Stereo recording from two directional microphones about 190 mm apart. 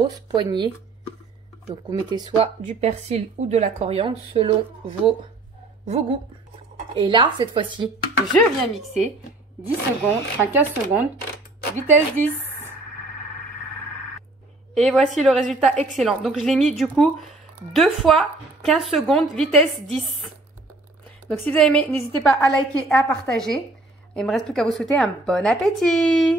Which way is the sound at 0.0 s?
25° right (ahead or behind).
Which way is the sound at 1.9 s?
20° right (ahead or behind).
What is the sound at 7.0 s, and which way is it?
Speech, 25° right (ahead or behind).